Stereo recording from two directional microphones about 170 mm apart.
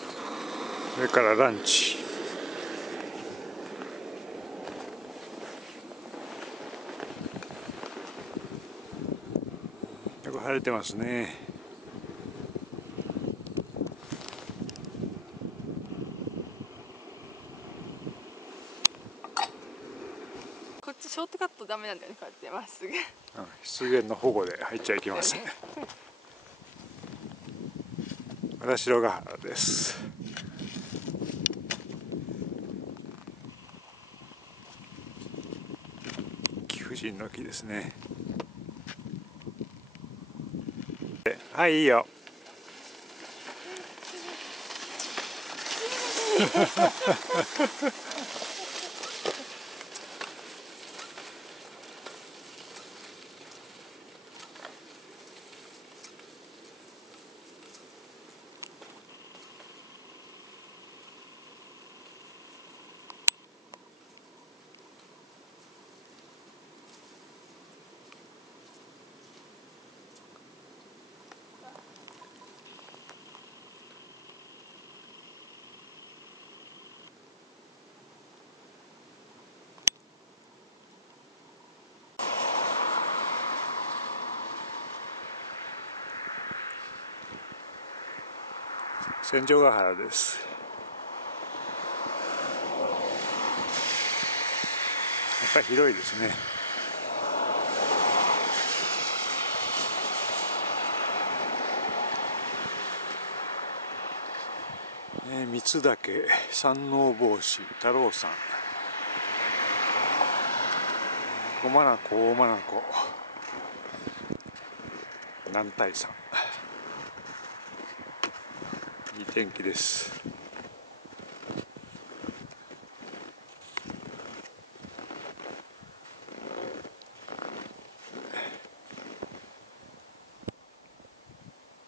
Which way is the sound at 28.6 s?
Centre (ahead or behind).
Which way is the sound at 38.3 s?
5° left (ahead or behind).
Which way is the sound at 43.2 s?
Centre (ahead or behind).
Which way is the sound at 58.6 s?
15° right (ahead or behind).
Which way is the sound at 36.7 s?
Centre (ahead or behind).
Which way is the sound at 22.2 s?
Centre (ahead or behind).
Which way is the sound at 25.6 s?
10° right (ahead or behind).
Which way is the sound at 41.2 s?
Centre (ahead or behind).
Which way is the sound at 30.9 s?
50° left (ahead or behind).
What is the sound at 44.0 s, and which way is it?
Train, centre (ahead or behind).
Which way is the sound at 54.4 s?
Centre (ahead or behind).